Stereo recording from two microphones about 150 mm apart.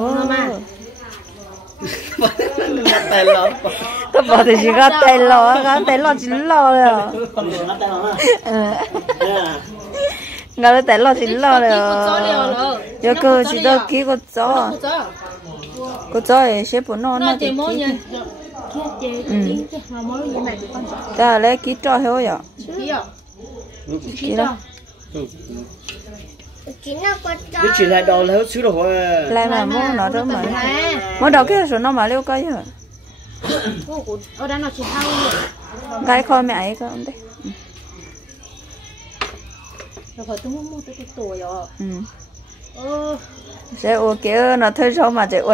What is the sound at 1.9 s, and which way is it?
Chuckle, 60° left (ahead or behind).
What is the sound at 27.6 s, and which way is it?
Speech, 90° right.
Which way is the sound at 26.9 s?
55° left (ahead or behind).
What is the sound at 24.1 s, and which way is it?
Speech, 15° right (ahead or behind).